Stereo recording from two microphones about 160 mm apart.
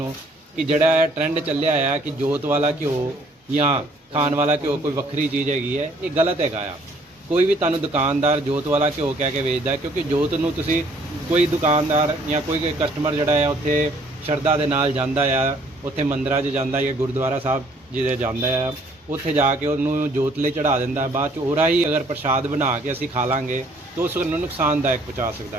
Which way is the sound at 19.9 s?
50° right (ahead or behind).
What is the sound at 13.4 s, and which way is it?
A man's voice, 50° right (ahead or behind).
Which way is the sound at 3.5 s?
40° right (ahead or behind).